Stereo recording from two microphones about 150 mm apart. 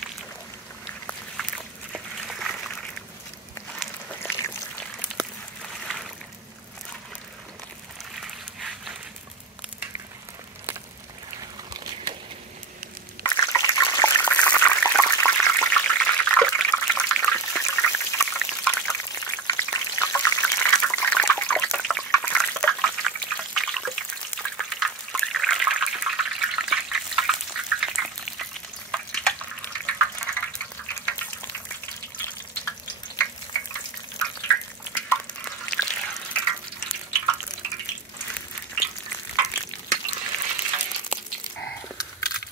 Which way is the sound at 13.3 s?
20° left (ahead or behind).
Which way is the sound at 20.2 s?
15° left (ahead or behind).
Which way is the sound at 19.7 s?
20° left (ahead or behind).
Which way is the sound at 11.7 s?
30° right (ahead or behind).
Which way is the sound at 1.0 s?
Centre (ahead or behind).